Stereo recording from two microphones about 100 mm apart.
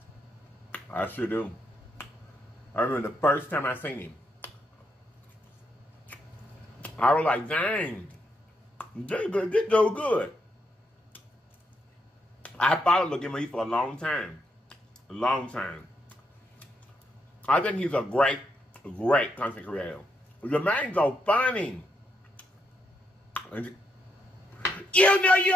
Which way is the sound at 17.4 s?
10° left (ahead or behind).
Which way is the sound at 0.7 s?
20° left (ahead or behind).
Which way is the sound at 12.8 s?
10° left (ahead or behind).